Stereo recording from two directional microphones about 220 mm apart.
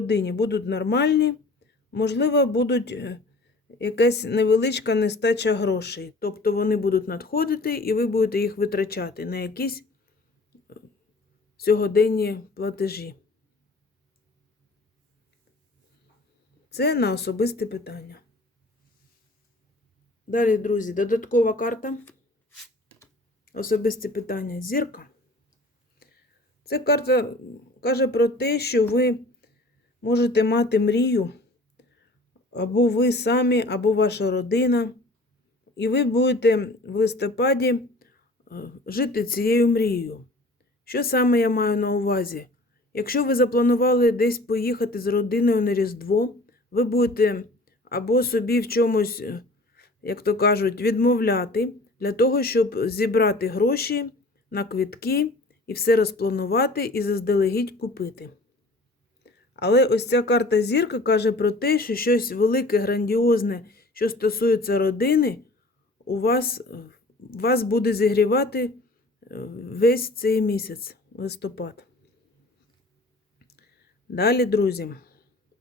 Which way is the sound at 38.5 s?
40° left (ahead or behind).